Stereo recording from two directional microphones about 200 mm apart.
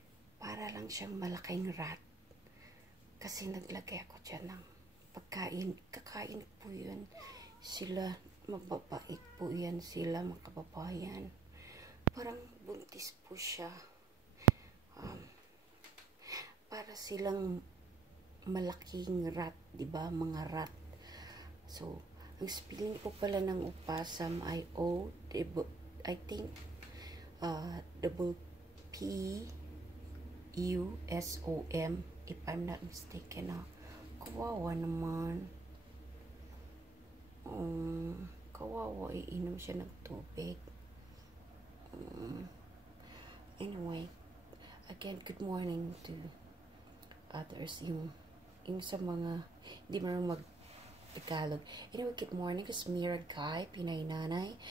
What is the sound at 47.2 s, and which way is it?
Speech, 20° right (ahead or behind).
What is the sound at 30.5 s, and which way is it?
Speech, 15° right (ahead or behind).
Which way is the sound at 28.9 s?
15° right (ahead or behind).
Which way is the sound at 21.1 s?
20° right (ahead or behind).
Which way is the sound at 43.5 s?
25° right (ahead or behind).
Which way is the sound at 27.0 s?
20° right (ahead or behind).